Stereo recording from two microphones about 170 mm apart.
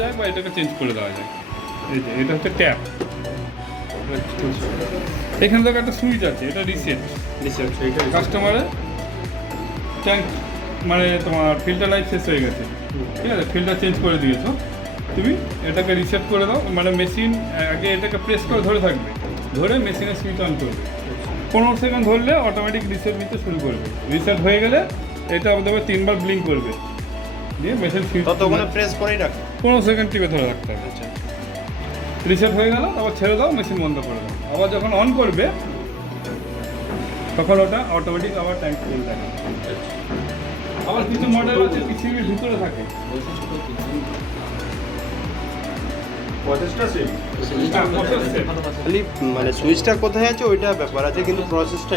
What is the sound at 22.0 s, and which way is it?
Speech, 65° right (ahead or behind).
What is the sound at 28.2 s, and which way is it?
Speech, centre (ahead or behind).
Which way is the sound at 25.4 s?
90° right.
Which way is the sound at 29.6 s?
90° right.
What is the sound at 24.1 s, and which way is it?
Speech, 70° right (ahead or behind).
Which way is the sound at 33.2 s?
90° right.